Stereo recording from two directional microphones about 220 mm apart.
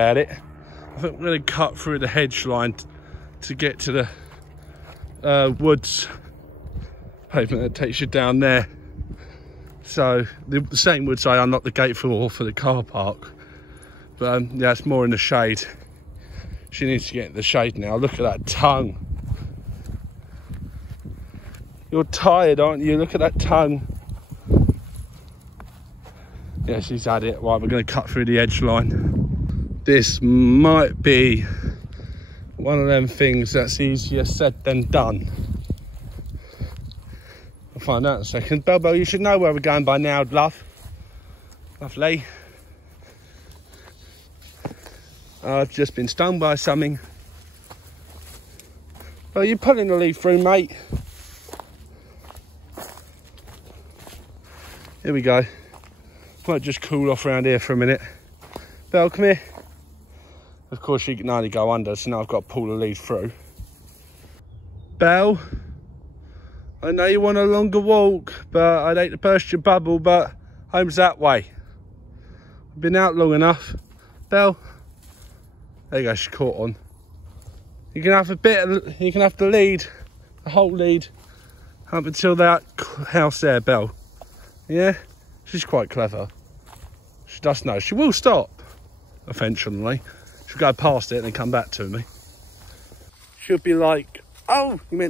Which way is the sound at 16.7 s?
5° right (ahead or behind).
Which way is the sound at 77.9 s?
15° right (ahead or behind).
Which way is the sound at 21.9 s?
5° right (ahead or behind).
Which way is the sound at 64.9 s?
10° right (ahead or behind).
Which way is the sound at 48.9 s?
15° right (ahead or behind).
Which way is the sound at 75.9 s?
10° right (ahead or behind).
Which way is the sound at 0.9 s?
10° right (ahead or behind).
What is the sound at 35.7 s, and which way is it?
Clip-clop, 25° right (ahead or behind).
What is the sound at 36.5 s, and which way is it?
Livestock, 20° right (ahead or behind).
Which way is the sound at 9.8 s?
10° right (ahead or behind).